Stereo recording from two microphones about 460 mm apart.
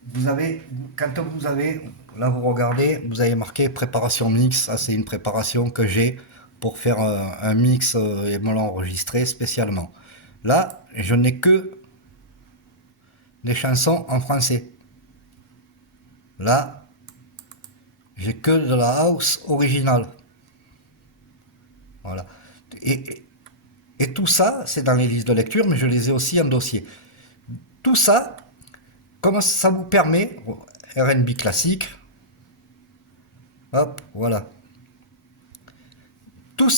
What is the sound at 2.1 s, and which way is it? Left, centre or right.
Speech, left.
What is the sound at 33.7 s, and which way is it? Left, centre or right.
Speech, left.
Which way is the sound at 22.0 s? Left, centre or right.
Left.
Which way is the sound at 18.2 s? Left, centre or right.
Left.